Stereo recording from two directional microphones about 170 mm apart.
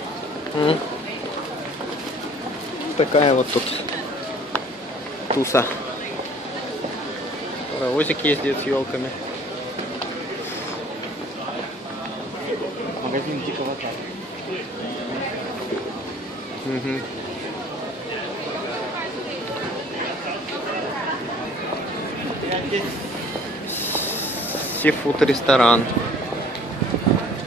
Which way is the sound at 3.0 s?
35° left (ahead or behind).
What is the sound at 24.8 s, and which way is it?
Speech, 5° left (ahead or behind).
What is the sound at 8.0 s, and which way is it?
Speech, 10° left (ahead or behind).